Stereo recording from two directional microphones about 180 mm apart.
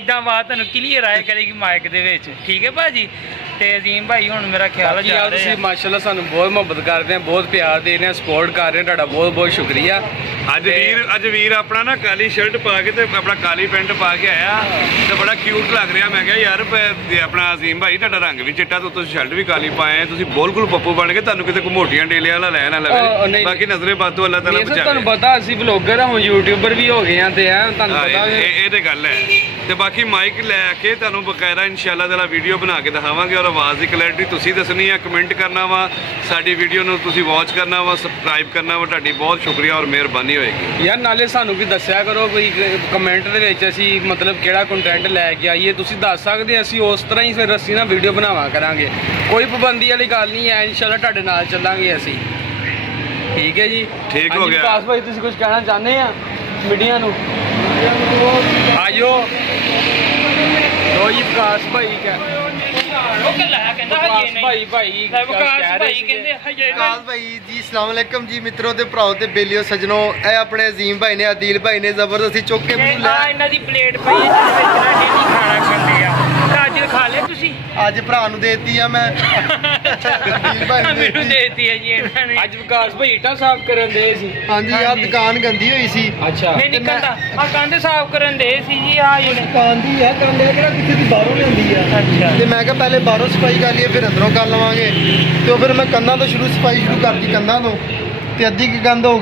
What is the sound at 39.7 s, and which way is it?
Speech, centre (ahead or behind).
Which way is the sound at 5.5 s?
15° right (ahead or behind).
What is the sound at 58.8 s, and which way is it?
Speech, 15° right (ahead or behind).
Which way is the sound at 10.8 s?
15° left (ahead or behind).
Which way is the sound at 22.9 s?
20° right (ahead or behind).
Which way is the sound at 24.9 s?
10° right (ahead or behind).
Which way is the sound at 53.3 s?
15° right (ahead or behind).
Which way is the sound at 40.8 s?
20° right (ahead or behind).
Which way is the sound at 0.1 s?
25° left (ahead or behind).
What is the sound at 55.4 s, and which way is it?
Speech, 25° right (ahead or behind).